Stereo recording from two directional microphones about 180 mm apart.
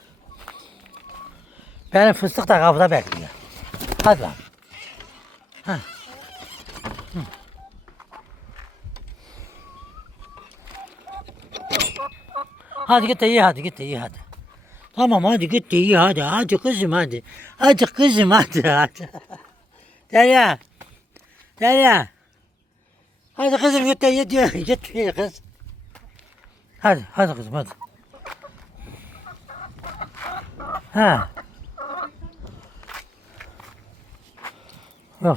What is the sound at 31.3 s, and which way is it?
Chicken, 25° left (ahead or behind).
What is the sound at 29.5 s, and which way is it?
Chicken, 40° left (ahead or behind).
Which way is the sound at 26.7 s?
10° right (ahead or behind).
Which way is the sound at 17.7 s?
25° right (ahead or behind).